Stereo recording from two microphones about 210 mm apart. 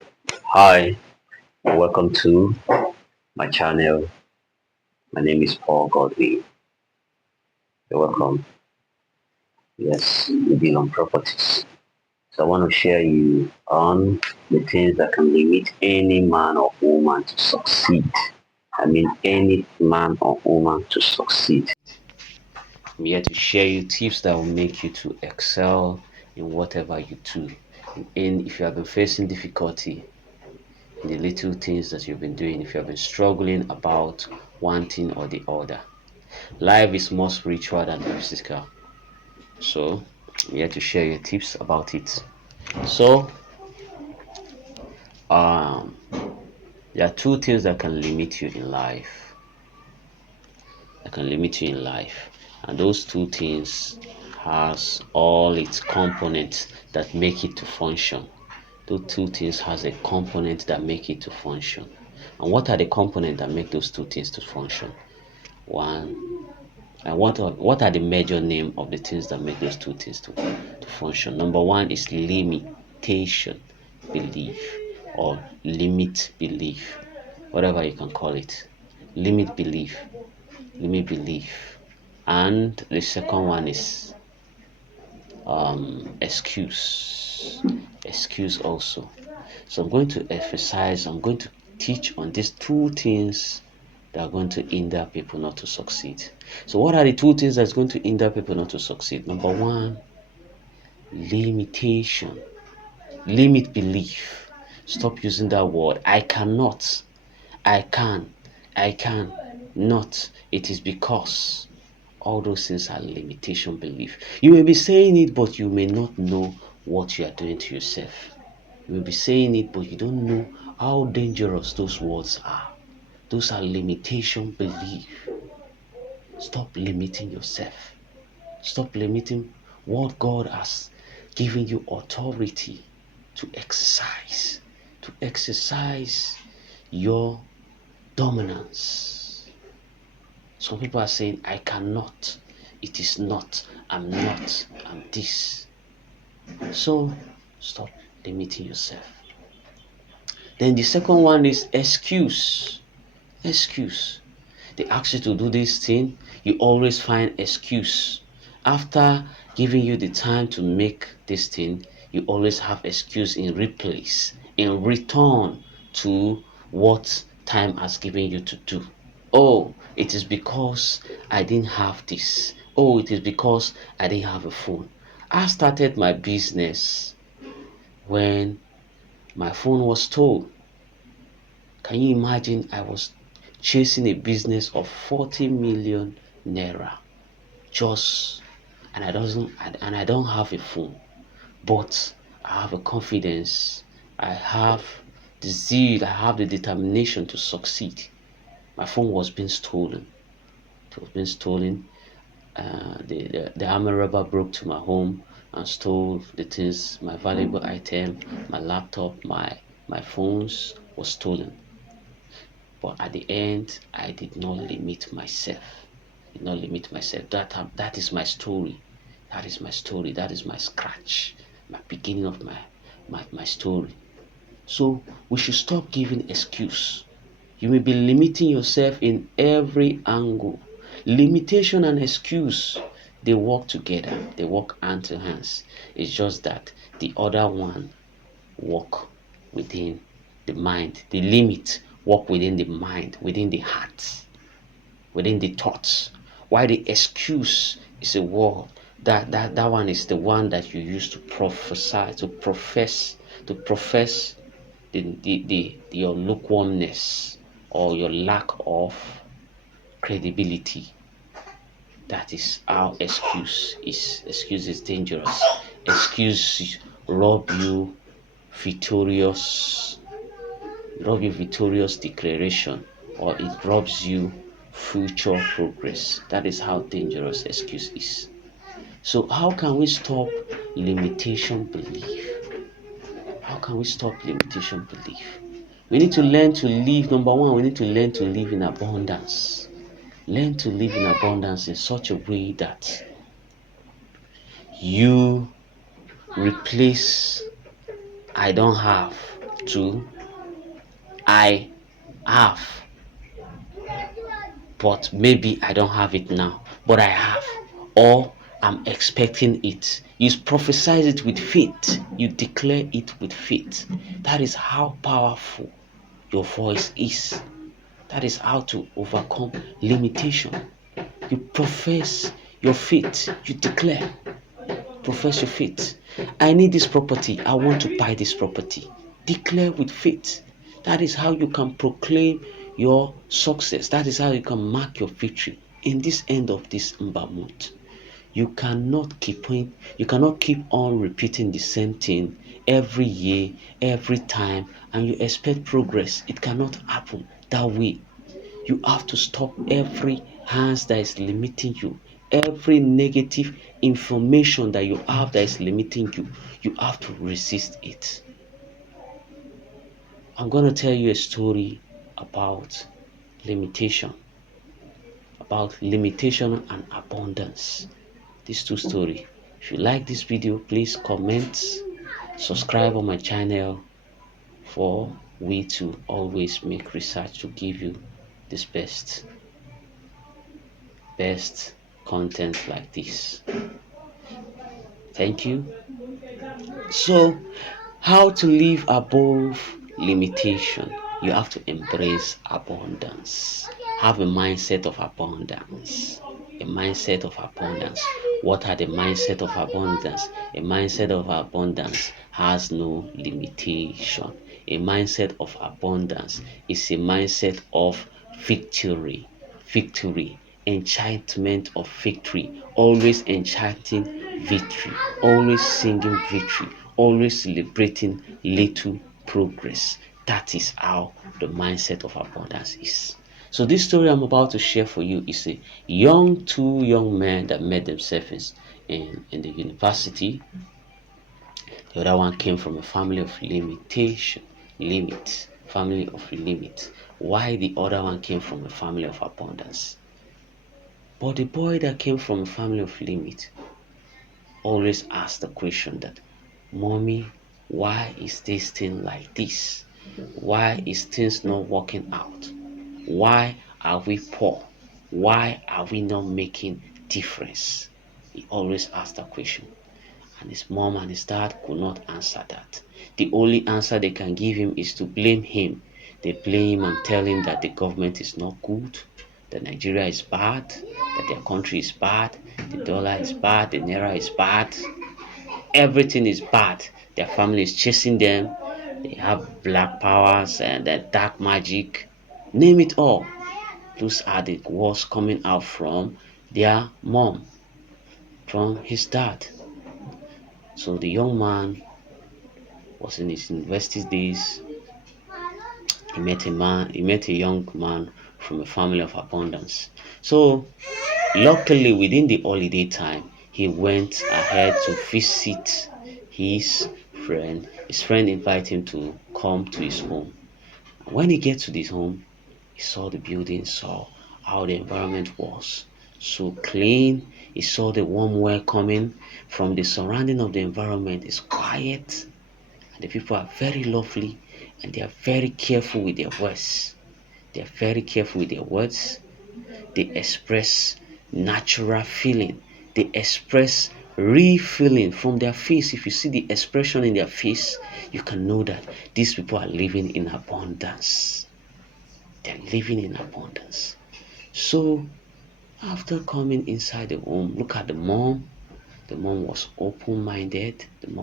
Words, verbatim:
Hi, welcome to my channel. My name is Paul Godwin. You're welcome. Yes, we deal on properties. So I want to share you on the things that can limit any man or woman to succeed. I mean any man or woman to succeed. I'm here to share you tips that will make you to excel in whatever you do. And if you have been facing difficulty in the little things that you've been doing, if you have been struggling about one thing or the other, life is more spiritual than physical. So I'm here to share you tips about it. So um there are two things that can limit you in life. That can limit you in life. And those two things has all its components that make it to function. Those two things has a component that make it to function. And what are the components that make those two things to function? One, and what are, what are the major name of the things that make those two things to, to function? Number one is limitation belief, or limit belief, whatever you can call it. Limit belief, limit belief. And the second one is um, excuse, excuse also. So I'm going to emphasize, I'm going to teach on these two things that are going to hinder people not to succeed. So what are the two things that's going to hinder people not to succeed? Number one, limitation, limit belief. Stop using that word. I cannot, I can, I can not. It is because. All those things are limitation belief. You may be saying it, but you may not know what you are doing to yourself. You may be saying it, but you don't know how dangerous those words are. Those are limitation belief. Stop limiting yourself. Stop limiting what God has given you authority to exercise. To exercise your dominance. Some people are saying, I cannot, it is not, I'm not, I'm this. So, stop limiting yourself. Then the second one is excuse. Excuse. They ask you to do this thing, you always find excuse. After giving you the time to make this thing, you always have excuse in replace, in return to what time has given you to do. Oh, it is because I didn't have this. Oh, it is because I didn't have a phone. I started my business when my phone was stolen. Can you imagine? I was chasing a business of forty million naira, just and I doesn't and I don't have a phone, but I have a confidence. I have the zeal. I have the determination to succeed. My phone was being stolen. It was being stolen. Uh, the, the, the armed robber broke to my home and stole the things, my valuable item, my laptop, my, my phones was stolen. But at the end, I did not limit myself. Did not limit myself. That, that is my story. That is my story. That is my scratch. My beginning of my, my, my story. So we should stop giving excuse. You may be limiting yourself in every angle. Limitation and excuse, they work together. They work hand to hand. It's just that the other one work within the mind. The limit work within the mind, within the heart, within the thoughts. While the excuse is a word, that, that, that one is the one that you use to prophesy, to profess, to profess the, the, the, the your lukewarmness, or your lack of credibility. That is how excuse is. Excuse is dangerous. Excuse rob you victorious, rob you victorious declaration, or it robs you future progress. That is how dangerous excuse is. So how can we stop limitation belief? How can we stop limitation belief? We need to learn to live. Number one, we need to learn to live in abundance. Learn to live in abundance in such a way that You replace I don't have to I have. But maybe I don't have it now, but I have. Or I'm expecting it. You prophesy it with faith. You declare it with faith. That is how powerful your voice is. That is how to overcome limitation. You profess your faith. You declare. Profess your faith. I need this property. I want to buy this property. Declare with faith. That is how you can proclaim your success. That is how you can mark your victory in this end of this Ember month. You cannot keep on, you cannot keep on repeating the same thing every year, every time, and you expect progress. It cannot happen that way. You have to stop every hands that is limiting you, every negative information that you have that is limiting you. You have to resist it. I'm going to tell you a story about limitation, about limitation and abundance. These two stories. If you like this video, please comment, subscribe on my channel for we to always make research to give you this best best content like this. Thank you. So, how to live above limitation? You have to embrace abundance. Have a mindset of abundance. A mindset of abundance. What are the mindset of abundance? A mindset of abundance has no limitation. A mindset of abundance is a mindset of victory. Victory. Enchantment of victory. Always enchanting victory. Always singing victory. Always celebrating little progress. That is how the mindset of abundance is. So this story I'm about to share for you is a young, two young men that met themselves in, in the university. The other one came from a family of limitation, limit, family of limit. Why the other one came from a family of abundance? But the boy that came from a family of limit always asked the question that, Mommy, why is this thing like this? Why is things not working out? Why are we poor? Why are we not making difference? He always asked that question. And his mom and his dad could not answer that. The only answer they can give him is to blame him. They blame him and tell him that the government is not good, that Nigeria is bad, that their country is bad, the dollar is bad, the naira is bad. Everything is bad. Their family is chasing them. They have black powers and that dark magic. Name it all. Those are the words coming out from their mom, from his dad. So the young man was in his university days. He met a man, he met a young man from a family of abundance. So luckily within the holiday time, he went ahead to visit his friend. His friend invited him to come to his home. When he gets to this home, he saw the building, saw how the environment was so clean. He saw the warm air coming from the surrounding of the environment. It's quiet, and the people are very lovely, and they are very careful with their words. They are very careful with their words. They express natural feeling. They express real feeling from their face. If you see the expression in their face, you can know that these people are living in abundance. They're living in abundance. So after coming inside the home, look at the mom. The mom was open-minded. The mom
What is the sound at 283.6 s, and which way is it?
Speech, 50° right (ahead or behind).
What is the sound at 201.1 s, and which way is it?
Speech, 55° right (ahead or behind).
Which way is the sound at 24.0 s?
50° right (ahead or behind).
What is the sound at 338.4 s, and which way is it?
Speech, 60° right (ahead or behind).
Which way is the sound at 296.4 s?
55° right (ahead or behind).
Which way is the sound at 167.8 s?
50° right (ahead or behind).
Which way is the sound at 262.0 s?
50° right (ahead or behind).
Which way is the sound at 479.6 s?
55° right (ahead or behind).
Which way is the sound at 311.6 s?
55° right (ahead or behind).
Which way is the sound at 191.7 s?
55° right (ahead or behind).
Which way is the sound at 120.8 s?
50° right (ahead or behind).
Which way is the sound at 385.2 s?
50° right (ahead or behind).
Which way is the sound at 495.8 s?
45° right (ahead or behind).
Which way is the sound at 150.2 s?
50° right (ahead or behind).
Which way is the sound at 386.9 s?
50° right (ahead or behind).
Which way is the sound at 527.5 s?
45° right (ahead or behind).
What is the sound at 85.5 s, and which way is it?
Speech, 50° right (ahead or behind).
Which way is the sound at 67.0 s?
50° right (ahead or behind).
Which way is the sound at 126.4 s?
50° right (ahead or behind).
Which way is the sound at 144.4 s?
50° right (ahead or behind).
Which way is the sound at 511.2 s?
45° right (ahead or behind).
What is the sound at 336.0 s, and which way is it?
Speech, 50° right (ahead or behind).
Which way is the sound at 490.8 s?
45° right (ahead or behind).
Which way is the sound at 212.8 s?
55° right (ahead or behind).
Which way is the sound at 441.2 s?
50° right (ahead or behind).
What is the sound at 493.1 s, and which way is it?
Speech, 45° right (ahead or behind).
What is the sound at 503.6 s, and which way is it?
Speech, 45° right (ahead or behind).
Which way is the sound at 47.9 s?
50° right (ahead or behind).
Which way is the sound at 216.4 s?
50° right (ahead or behind).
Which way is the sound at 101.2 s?
50° right (ahead or behind).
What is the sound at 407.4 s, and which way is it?
Speech, 50° right (ahead or behind).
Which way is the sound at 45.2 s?
55° right (ahead or behind).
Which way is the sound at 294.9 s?
55° right (ahead or behind).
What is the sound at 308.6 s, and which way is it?
Speech, 55° right (ahead or behind).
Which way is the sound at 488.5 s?
45° right (ahead or behind).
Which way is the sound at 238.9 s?
50° right (ahead or behind).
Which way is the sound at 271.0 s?
50° right (ahead or behind).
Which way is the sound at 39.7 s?
50° right (ahead or behind).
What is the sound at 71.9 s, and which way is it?
Speech, 55° right (ahead or behind).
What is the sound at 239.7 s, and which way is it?
Speech, 50° right (ahead or behind).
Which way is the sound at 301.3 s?
55° right (ahead or behind).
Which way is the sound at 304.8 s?
55° right (ahead or behind).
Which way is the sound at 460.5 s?
45° right (ahead or behind).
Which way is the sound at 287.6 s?
50° right (ahead or behind).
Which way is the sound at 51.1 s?
55° right (ahead or behind).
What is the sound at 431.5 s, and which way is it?
Speech, 55° right (ahead or behind).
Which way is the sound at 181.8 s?
55° right (ahead or behind).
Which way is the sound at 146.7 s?
50° right (ahead or behind).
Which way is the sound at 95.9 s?
45° right (ahead or behind).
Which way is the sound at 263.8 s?
50° right (ahead or behind).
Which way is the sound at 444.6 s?
50° right (ahead or behind).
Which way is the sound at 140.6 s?
55° right (ahead or behind).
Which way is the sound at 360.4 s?
50° right (ahead or behind).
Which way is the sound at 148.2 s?
50° right (ahead or behind).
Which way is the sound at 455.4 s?
50° right (ahead or behind).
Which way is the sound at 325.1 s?
55° right (ahead or behind).